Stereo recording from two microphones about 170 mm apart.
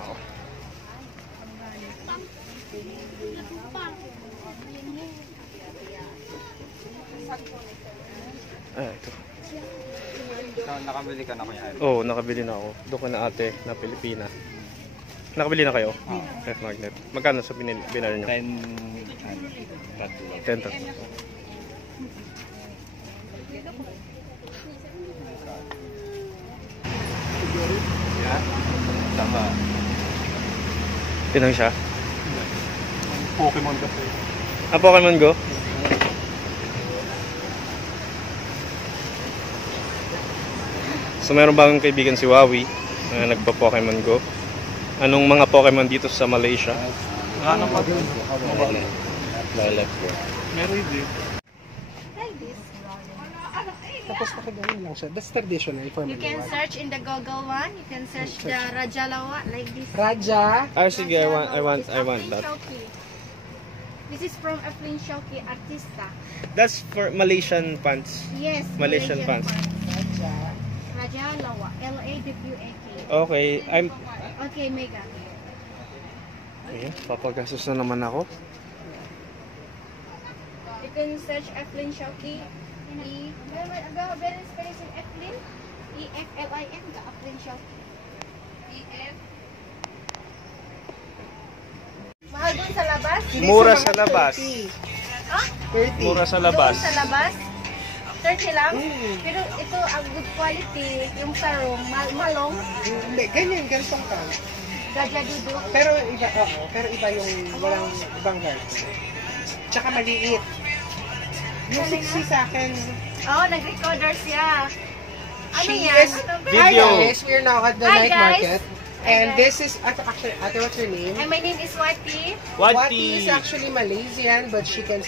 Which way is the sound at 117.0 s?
25° right (ahead or behind).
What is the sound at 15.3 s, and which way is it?
Speech, 15° left (ahead or behind).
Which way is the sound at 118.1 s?
10° right (ahead or behind).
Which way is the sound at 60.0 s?
25° right (ahead or behind).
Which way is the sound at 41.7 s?
Centre (ahead or behind).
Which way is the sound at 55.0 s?
35° right (ahead or behind).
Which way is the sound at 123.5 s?
30° right (ahead or behind).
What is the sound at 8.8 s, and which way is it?
Speech, 15° right (ahead or behind).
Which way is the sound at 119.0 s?
40° right (ahead or behind).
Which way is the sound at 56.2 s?
5° right (ahead or behind).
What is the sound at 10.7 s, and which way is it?
Speech, 5° left (ahead or behind).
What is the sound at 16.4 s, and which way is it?
Speech, 5° left (ahead or behind).